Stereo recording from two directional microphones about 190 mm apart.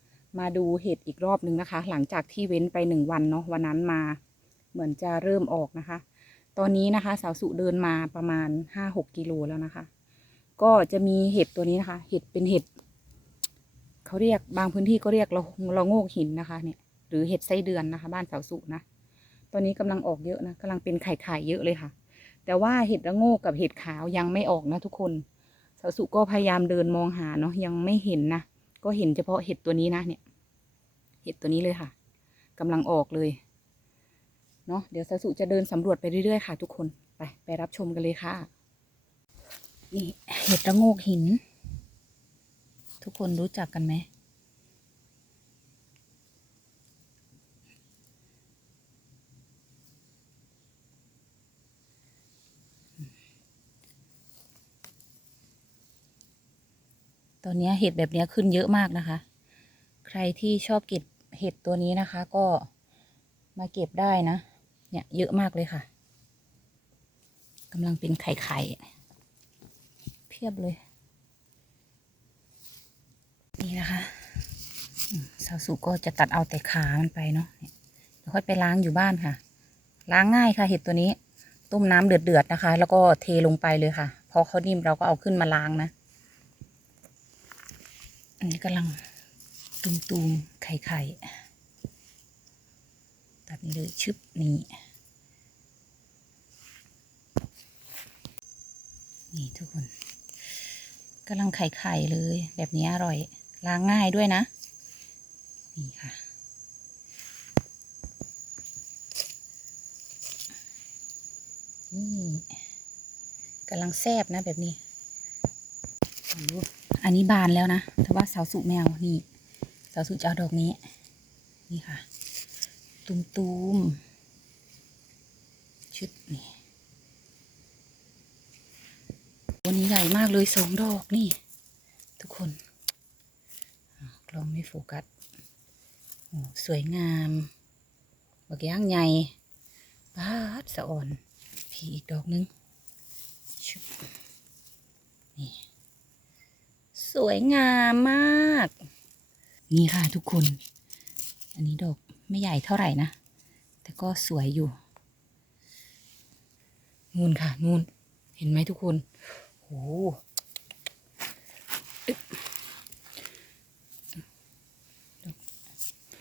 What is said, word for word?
มาดูเห็ดอีกรอบหนึ่งนะคะหลังจากที่เว้นไปหนึ่งวันเนาะวันนั้นมาเหมือนจะเริ่มออกนะคะตอนนี้นะคะสาวสุเดินมาประมาณห้าหกกิโลแล้วนะคะก็จะมีเห็ดตัวนี้นะคะเห็ดเป็นเห็ดเขาเรียกบางพื้นที่ก็เรียกละละโงกหินนะคะเนี่ยหรือเห็ดไส้เดือนนะคะบ้านสาวสุนะตอนนี้กำลังออกเยอะนะกำลังเป็นไข่ไข่เยอะเลยค่ะแต่ว่าเห็ดละโงกกับเห็ดขาวยังไม่ออกนะทุกคนสาวสุก็พยายามเดินมองหาเนาะยังไม่เห็นนะก็เห็นเฉพาะเห็ดตัวนี้นะเนี่ยเห็ดตัวนี้เลยค่ะกำลังออกเลยเนาะเดี๋ยวสาวสุจะเดินสำรวจไปเรื่อยๆค่ะทุกคนไปไปรับชมกันเลยค่ะนี่เห็ดละโงกหินทุกคนรู้จักกันไหมตอนนี้เห็ดแบบนี้ขึ้นเยอะมากนะคะใครที่ชอบเก็บเห็ดตัวนี้นะคะก็มาเก็บได้นะเนี่ยเยอะมากเลยค่ะกำลังเป็นไข่ไข่เพียบเลยนี่นะคะสาวสุก็จะตัดเอาแต่ขามันไปเนาะเดี๋ยวค่อยไปล้างอยู่บ้านค่ะล้างง่ายค่ะเห็ดตัวนี้ต้มน้ำเดือดๆนะคะแล้วก็เทลงไปเลยค่ะพอเขานิ่มเราก็เอาขึ้นมาล้างนะอันนี้กำลังตุ่มๆไข่ไข่ตัดนี่เลยชึบนี่นี่ทุกคนกำลังไข่ไข่เลยแบบนี้อร่อยล้างง่ายด้วยนะนี่ค่ะนี่กำลังแซ่บนะแบบนี้อันนี้บานแล้วนะแต่ว่าสาวสุแมวนี่สาวสุจะเอาดอกนี้นี่ค่ะตุ่มๆชุดนี่ตัวนี้ใหญ่มากเลยสองดอกนี่ทุกคนกล้องไม่โฟกัสสวยงามบักย่างใหญ่บาดสะอ่อนพี่อีกดอกนึงชุดนี่สวยงามมากนี่ค่ะทุกคนอันนี้ดอกไม่ใหญ่เท่าไหร่นะแต่ก็สวยอยู่นู่นค่ะนู่นเห็นไหมทุกคนโอ้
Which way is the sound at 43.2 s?
5° left (ahead or behind).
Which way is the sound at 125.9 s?
5° left (ahead or behind).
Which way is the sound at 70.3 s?
10° left (ahead or behind).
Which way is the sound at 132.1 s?
5° left (ahead or behind).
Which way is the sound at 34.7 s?
20° left (ahead or behind).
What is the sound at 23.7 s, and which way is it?
Speech, 5° left (ahead or behind).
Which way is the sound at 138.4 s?
5° left (ahead or behind).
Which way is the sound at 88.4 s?
5° left (ahead or behind).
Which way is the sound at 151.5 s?
5° left (ahead or behind).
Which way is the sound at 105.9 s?
5° left (ahead or behind).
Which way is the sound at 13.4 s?
25° left (ahead or behind).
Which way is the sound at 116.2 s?
20° left (ahead or behind).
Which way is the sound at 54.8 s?
15° left (ahead or behind).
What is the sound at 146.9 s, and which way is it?
Speech, 5° left (ahead or behind).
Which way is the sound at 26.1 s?
5° left (ahead or behind).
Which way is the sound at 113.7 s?
5° left (ahead or behind).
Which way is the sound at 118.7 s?
15° left (ahead or behind).